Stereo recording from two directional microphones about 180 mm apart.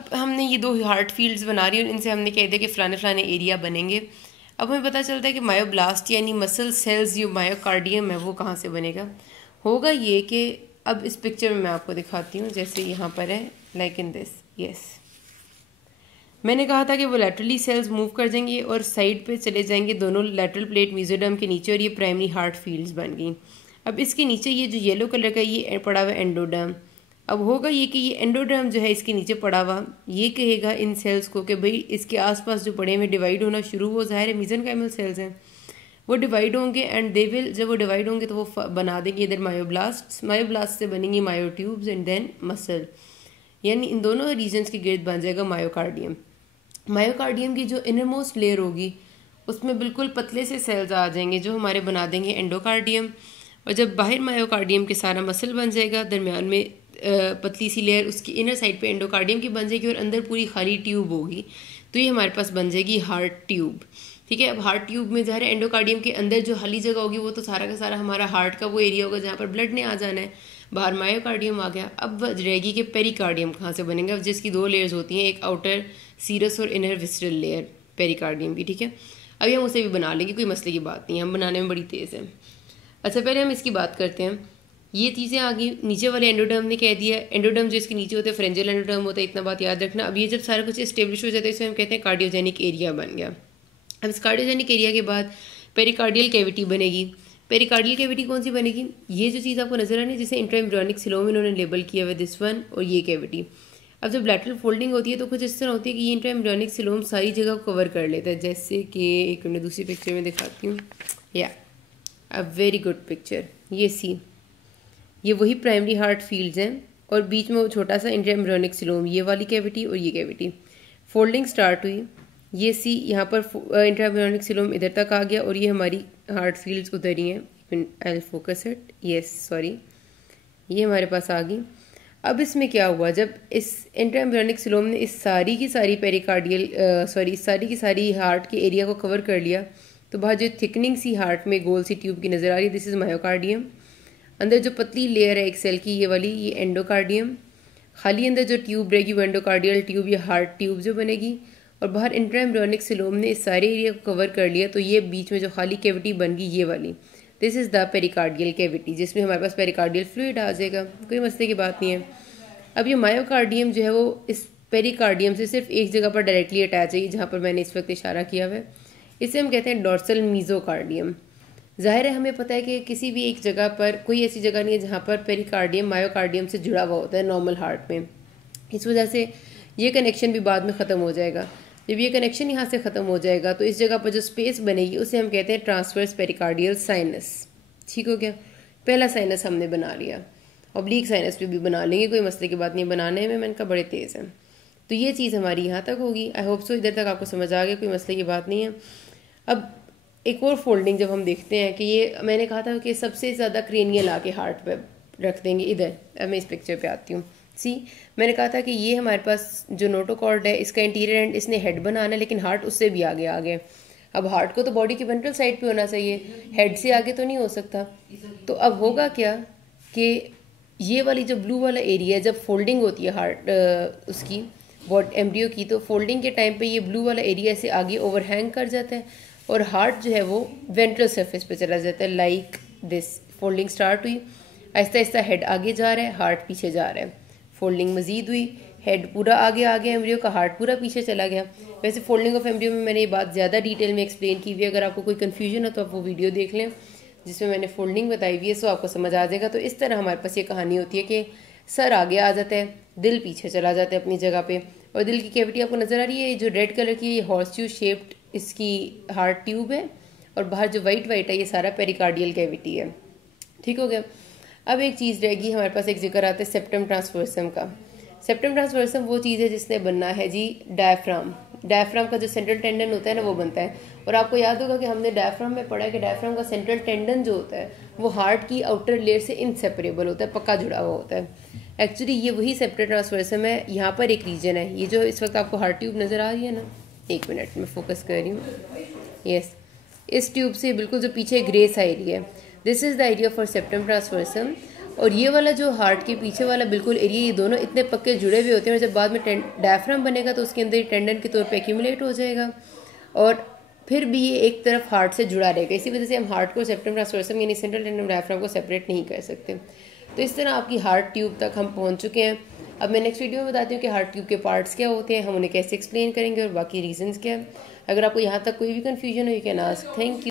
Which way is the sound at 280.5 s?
20° right (ahead or behind).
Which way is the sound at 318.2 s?
25° left (ahead or behind).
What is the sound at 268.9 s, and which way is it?
A woman's voice, 5° left (ahead or behind).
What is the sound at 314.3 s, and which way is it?
A woman's voice, 30° left (ahead or behind).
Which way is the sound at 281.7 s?
30° left (ahead or behind).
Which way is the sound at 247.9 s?
25° left (ahead or behind).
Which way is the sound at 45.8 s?
15° left (ahead or behind).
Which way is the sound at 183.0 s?
5° left (ahead or behind).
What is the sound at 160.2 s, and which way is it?
A woman's voice, 5° left (ahead or behind).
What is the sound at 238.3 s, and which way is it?
A woman's voice, 35° left (ahead or behind).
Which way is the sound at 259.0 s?
25° left (ahead or behind).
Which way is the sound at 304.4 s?
35° left (ahead or behind).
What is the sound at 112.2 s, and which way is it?
A woman's voice, 5° left (ahead or behind).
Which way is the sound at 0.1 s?
5° left (ahead or behind).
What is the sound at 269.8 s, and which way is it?
A woman's voice, 10° right (ahead or behind).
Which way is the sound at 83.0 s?
Centre (ahead or behind).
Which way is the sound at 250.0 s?
5° left (ahead or behind).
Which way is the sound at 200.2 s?
Centre (ahead or behind).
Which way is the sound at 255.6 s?
25° left (ahead or behind).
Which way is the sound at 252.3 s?
20° right (ahead or behind).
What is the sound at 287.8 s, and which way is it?
A woman's voice, 25° left (ahead or behind).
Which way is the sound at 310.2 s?
30° left (ahead or behind).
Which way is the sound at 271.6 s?
35° left (ahead or behind).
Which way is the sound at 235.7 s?
50° left (ahead or behind).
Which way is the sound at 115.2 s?
5° left (ahead or behind).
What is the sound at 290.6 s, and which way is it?
A woman's voice, 30° left (ahead or behind).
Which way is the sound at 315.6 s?
10° right (ahead or behind).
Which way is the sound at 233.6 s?
50° left (ahead or behind).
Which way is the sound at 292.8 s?
30° left (ahead or behind).